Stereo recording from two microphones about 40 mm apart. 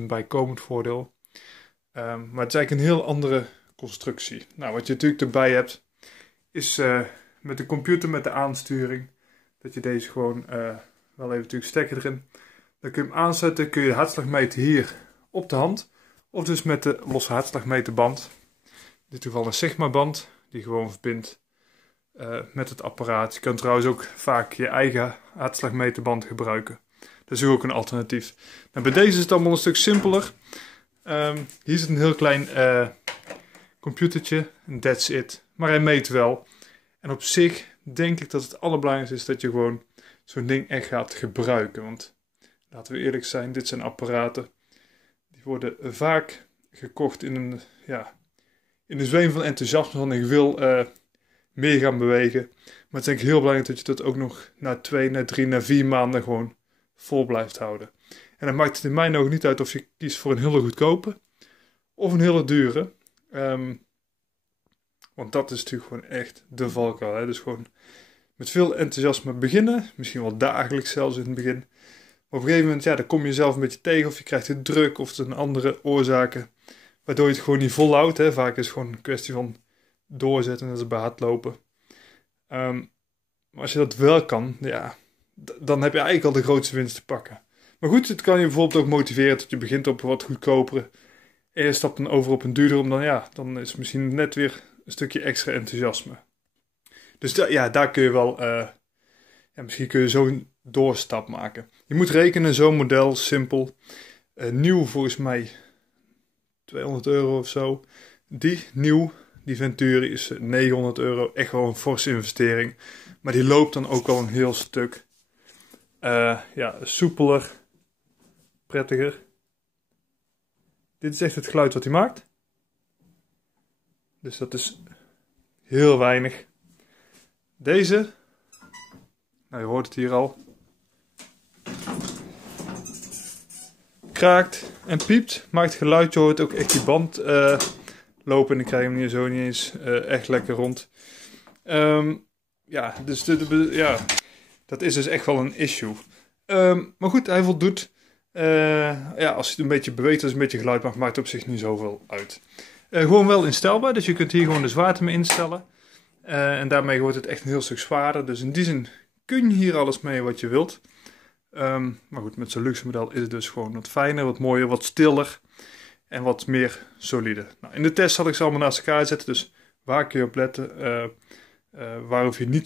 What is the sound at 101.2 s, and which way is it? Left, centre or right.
Speech, centre.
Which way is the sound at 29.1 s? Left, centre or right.
Left.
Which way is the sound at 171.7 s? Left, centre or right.
Centre.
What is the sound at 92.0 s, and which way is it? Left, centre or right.
Speech, left.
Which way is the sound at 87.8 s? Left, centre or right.
Left.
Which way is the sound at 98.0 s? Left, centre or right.
Left.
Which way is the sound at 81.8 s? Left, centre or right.
Left.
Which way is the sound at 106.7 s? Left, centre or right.
Left.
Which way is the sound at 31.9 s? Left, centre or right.
Centre.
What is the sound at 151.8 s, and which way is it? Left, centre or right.
Speech, centre.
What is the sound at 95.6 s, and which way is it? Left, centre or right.
Speech, left.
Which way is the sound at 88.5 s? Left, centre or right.
Centre.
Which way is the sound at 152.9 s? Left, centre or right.
Left.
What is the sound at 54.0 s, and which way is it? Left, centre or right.
Speech, centre.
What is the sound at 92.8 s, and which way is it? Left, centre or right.
Speech, centre.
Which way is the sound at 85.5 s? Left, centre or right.
Centre.